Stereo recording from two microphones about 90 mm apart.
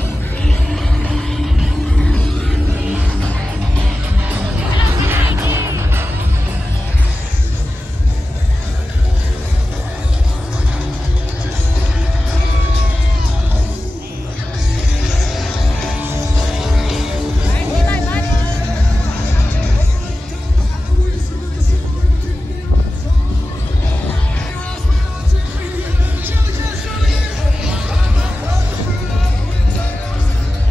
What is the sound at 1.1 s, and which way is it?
Music, centre (ahead or behind).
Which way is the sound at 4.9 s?
25° right (ahead or behind).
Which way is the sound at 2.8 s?
10° right (ahead or behind).